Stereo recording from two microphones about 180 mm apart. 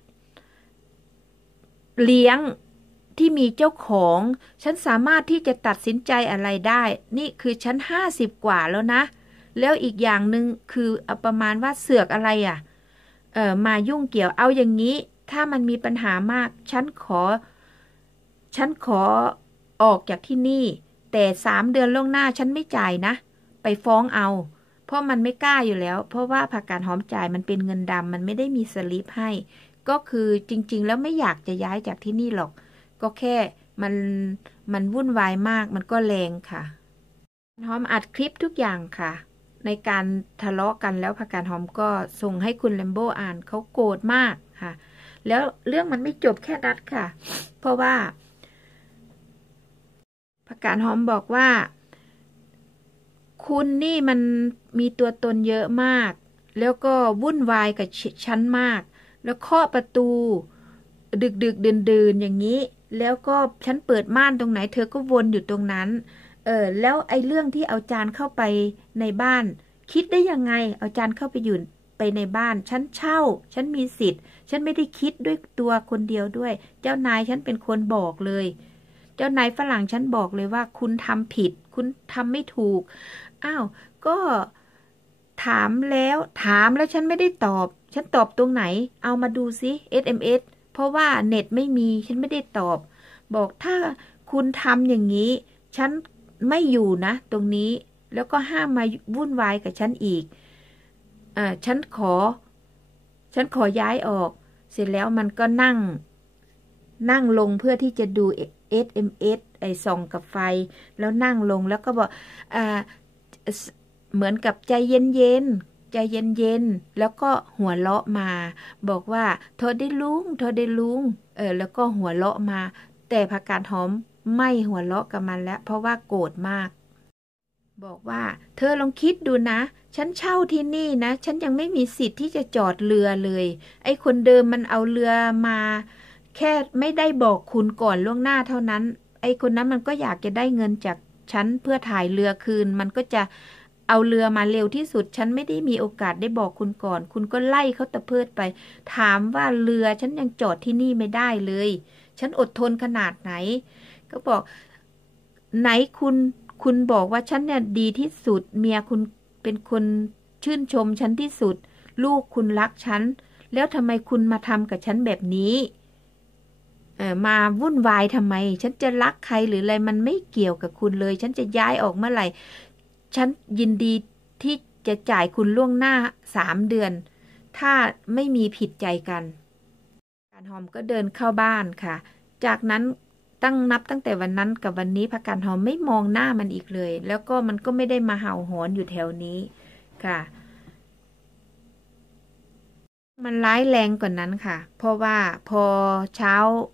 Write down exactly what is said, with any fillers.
เลี้ยงที่มีเจ้าของฉันสามารถที่จะตัดสินใจอะไรได้นี่คือฉันห้าสิบกว่าแล้วนะแล้วอีกอย่างนึงคือเอาประมาณว่าเสือกอะไรอ่ะเออมายุ่งเกี่ยวเอาอย่างนี้ถ้ามันมีปัญหามากฉันขอฉันขอออกจากที่นี่แต่สามเดือนล่วงหน้าฉันไม่จ่ายนะไปฟ้องเอาเพราะมันไม่กล้าอยู่แล้วเพราะว่าผักกาดหอมจ่ายมันเป็นเงินดำมันไม่ได้มีสลิปให้ก็คือจริงๆแล้วไม่อยากจะย้ายจากที่นี่หรอกก็แค่มันมันวุ่นวายมากมันก็แรงค่ะหอมอัดคลิปทุกอย่างค่ะในการทะเลาะกันแล้วผักกาดหอมก็ส่งให้คุณแลมโบ้อ่านเขาโกรธมากค่ะแล้วเรื่องมันไม่จบแค่นั้นค่ะเพราะว่าผักกาดหอมบอกว่าคุณนี่มันมีตัวตนเยอะมากแล้วก็วุ่นวายกับฉันมากแล้วเคาะประตูดึกดึกเดินเดินอย่างนี้แล้วก็ฉันเปิดม่านตรงไหนเธอก็วนอยู่ตรงนั้นเออแล้วไอ้เรื่องที่เอาจานเข้าไปในบ้านคิดได้ยังไงเอาจานเข้าไปอยู่ไปในบ้านฉันเช่าฉันมีสิทธิ์ฉันไม่ได้คิดด้วยตัวคนเดียวด้วยเจ้านายฉันเป็นคนบอกเลยเจ้านายฝรั่งฉันบอกเลยว่าคุณทำผิดคุณทำไม่ถูกอ้าวก็ถามแล้วถามแล้วฉันไม่ได้ตอบฉันตอบตรงไหนเอามาดูซิ เอส เอ็ม เอส เพราะว่าเน็ตไม่มีฉันไม่ได้ตอบบอกถ้าคุณทำอย่างนี้ฉันไม่อยู่นะตรงนี้แล้วก็ห้ามมาวุ่นวายกับฉันอีกเอ่อฉันขอฉันขอย้ายออกเสร็จแล้วมันก็นั่งนั่งลงเพื่อที่จะดู เอส เอ็ม เอส ไอ้ส่องกับไฟแล้วนั่งลงแล้วก็บอกอ่าเหมือนกับใจเย็นๆใจเย็นๆแล้วก็หัวเราะมาบอกว่าโทษได้ลุงโทษได้ลุงเออแล้วก็หัวเราะมาแต่ผักกาดหอมไม่หัวเราะกับมันแล้วเพราะว่าโกรธมากบอกว่าเธอลองคิดดูนะฉันเช่าที่นี่นะฉันยังไม่มีสิทธิ์ที่จะจอดเรือเลยไอ้คนเดิมมันเอาเรือมาแค่ไม่ได้บอกคุณก่อนล่วงหน้าเท่านั้นไอ้คนนั้นมันก็อยากจะได้เงินจากฉันเพื่อถ่ายเรือคืนมันก็จะเอาเรือมาเร็วที่สุดฉันไม่ได้มีโอกาสได้บอกคุณก่อนคุณก็ไล่เขาตะเพิดไปถามว่าเรือฉันยังจอดที่นี่ไม่ได้เลยฉันอดทนขนาดไหนก็บอกไหนคุณคุณบอกว่าฉันเนี่ยดีที่สุดเมียคุณเป็นคนชื่นชมฉันที่สุดลูกคุณรักฉันแล้วทำไมคุณมาทำกับฉันแบบนี้เอ่อมาวุ่นวายทำไมฉันจะรักใครหรืออะไรมันไม่เกี่ยวกับคุณเลยฉันจะย้ายออกเมื่อไหร่ฉันยินดีที่จะจ่ายคุณล่วงหน้าสามเดือนถ้าไม่มีผิดใจกันการหอมก็เดินเข้าบ้านค่ะจากนั้นตั้งนับตั้งแต่วันนั้นกับวันนี้ผักกาดหอมไม่มองหน้ามันอีกเลยแล้วก็มันก็ไม่ได้มาเห่าหอนอยู่แถวนี้ค่ะมันร้ายแรงกว่านั้นค่ะเพราะว่าพอเช้า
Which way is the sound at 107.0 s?
15° right (ahead or behind).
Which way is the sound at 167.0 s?
Centre (ahead or behind).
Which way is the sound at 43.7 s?
5° right (ahead or behind).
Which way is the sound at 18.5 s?
10° right (ahead or behind).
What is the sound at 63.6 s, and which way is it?
Speech, 5° right (ahead or behind).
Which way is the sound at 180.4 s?
Centre (ahead or behind).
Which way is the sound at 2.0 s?
5° right (ahead or behind).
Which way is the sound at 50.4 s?
5° right (ahead or behind).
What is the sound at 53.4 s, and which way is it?
Speech, 5° right (ahead or behind).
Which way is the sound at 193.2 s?
Centre (ahead or behind).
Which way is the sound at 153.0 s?
Centre (ahead or behind).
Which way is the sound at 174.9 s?
Centre (ahead or behind).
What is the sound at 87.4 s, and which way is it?
A woman's voice, 10° right (ahead or behind).